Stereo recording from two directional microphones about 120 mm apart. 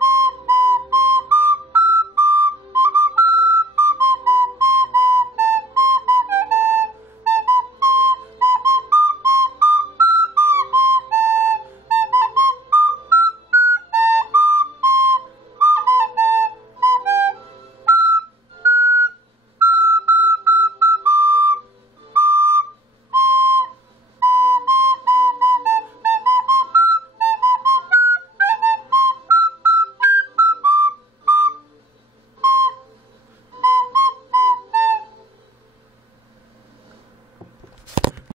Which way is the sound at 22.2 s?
20° right (ahead or behind).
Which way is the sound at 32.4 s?
20° right (ahead or behind).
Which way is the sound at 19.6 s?
20° right (ahead or behind).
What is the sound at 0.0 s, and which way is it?
Flute, 20° right (ahead or behind).